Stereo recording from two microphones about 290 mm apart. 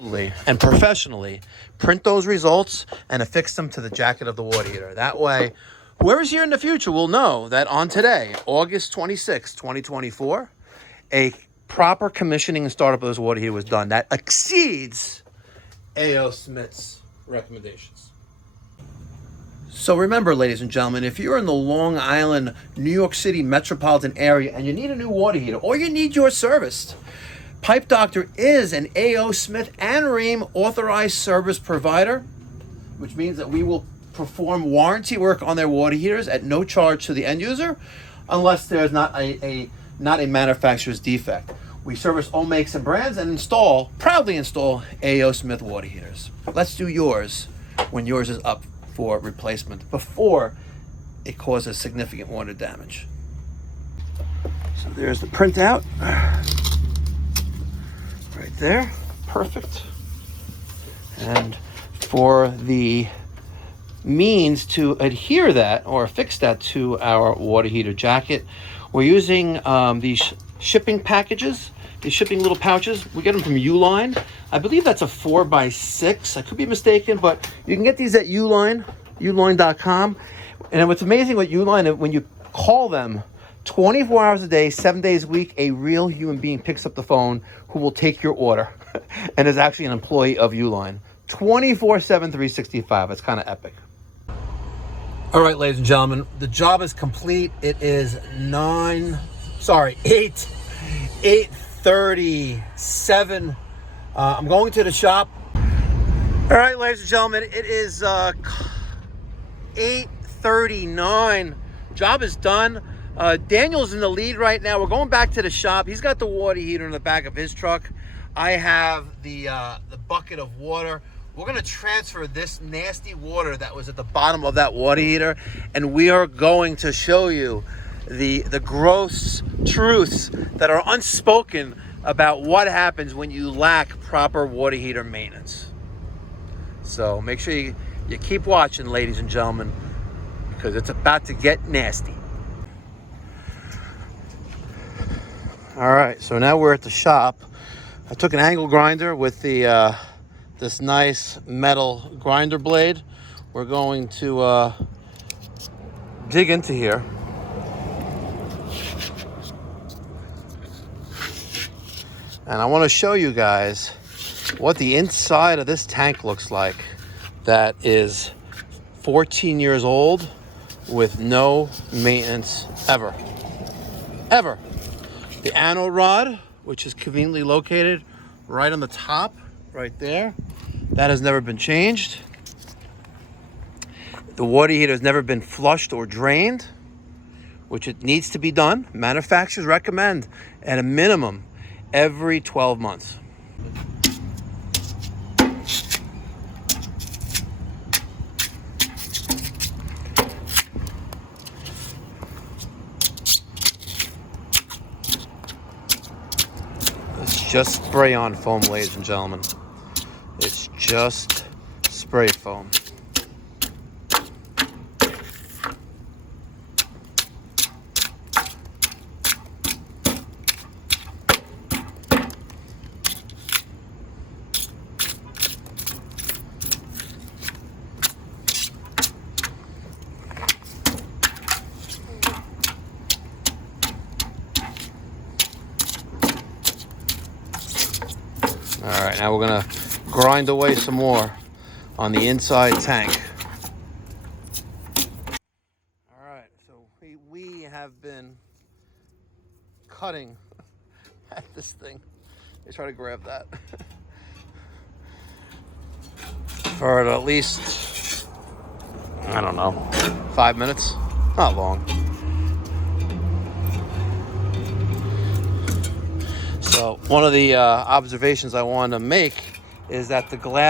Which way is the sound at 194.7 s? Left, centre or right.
Centre.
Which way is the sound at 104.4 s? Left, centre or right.
Centre.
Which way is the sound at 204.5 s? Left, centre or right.
Centre.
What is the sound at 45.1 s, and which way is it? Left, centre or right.
Speech, centre.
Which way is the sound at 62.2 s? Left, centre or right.
Centre.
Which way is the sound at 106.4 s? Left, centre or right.
Centre.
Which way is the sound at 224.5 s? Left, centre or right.
Centre.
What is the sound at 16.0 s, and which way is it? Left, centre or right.
Speech, centre.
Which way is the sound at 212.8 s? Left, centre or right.
Centre.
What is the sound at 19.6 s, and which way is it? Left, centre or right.
Speech, centre.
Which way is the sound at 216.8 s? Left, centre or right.
Centre.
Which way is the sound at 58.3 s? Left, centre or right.
Centre.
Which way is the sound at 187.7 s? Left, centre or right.
Centre.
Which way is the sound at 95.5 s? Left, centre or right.
Centre.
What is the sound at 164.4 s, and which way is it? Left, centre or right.
Rub, centre.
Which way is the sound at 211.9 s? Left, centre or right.
Centre.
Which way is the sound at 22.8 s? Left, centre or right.
Centre.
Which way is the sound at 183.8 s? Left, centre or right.
Centre.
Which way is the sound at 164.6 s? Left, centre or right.
Centre.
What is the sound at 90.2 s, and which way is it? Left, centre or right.
Speech, centre.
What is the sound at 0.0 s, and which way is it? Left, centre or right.
Speech, centre.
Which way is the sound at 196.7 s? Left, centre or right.
Centre.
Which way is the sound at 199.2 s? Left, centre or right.
Centre.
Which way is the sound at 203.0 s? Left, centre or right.
Centre.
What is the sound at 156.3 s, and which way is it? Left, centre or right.
Speech, centre.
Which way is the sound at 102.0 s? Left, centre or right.
Centre.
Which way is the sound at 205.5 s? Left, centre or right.
Centre.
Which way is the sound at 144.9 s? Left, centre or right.
Centre.